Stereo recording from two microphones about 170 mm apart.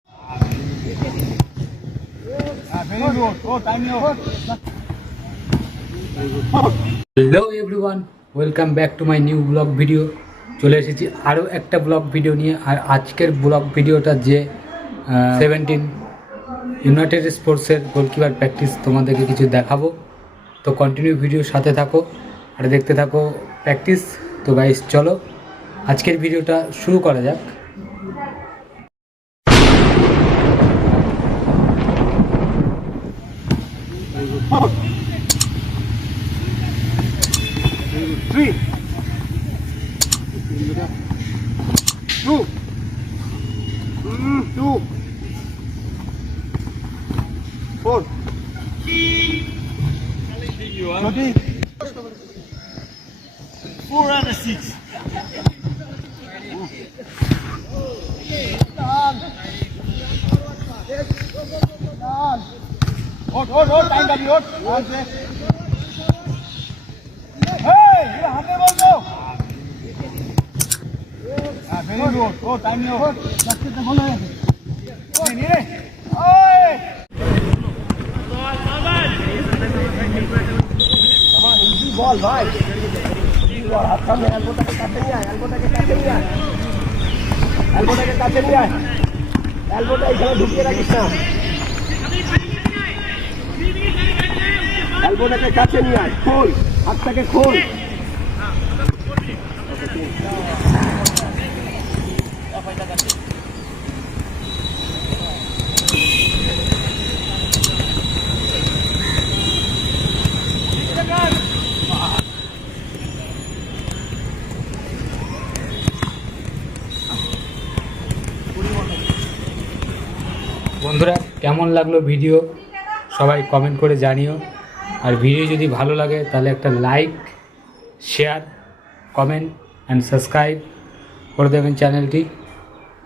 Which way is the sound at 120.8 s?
Centre (ahead or behind).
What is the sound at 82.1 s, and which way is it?
Speech, centre (ahead or behind).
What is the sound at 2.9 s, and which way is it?
Speech, 30° left (ahead or behind).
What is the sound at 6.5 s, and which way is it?
Speech, 5° left (ahead or behind).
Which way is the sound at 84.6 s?
15° left (ahead or behind).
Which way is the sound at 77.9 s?
10° right (ahead or behind).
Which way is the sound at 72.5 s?
30° left (ahead or behind).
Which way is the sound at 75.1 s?
Centre (ahead or behind).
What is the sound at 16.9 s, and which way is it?
Speech, 5° left (ahead or behind).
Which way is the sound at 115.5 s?
60° right (ahead or behind).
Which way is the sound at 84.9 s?
Centre (ahead or behind).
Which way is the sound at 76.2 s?
35° left (ahead or behind).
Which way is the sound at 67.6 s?
30° left (ahead or behind).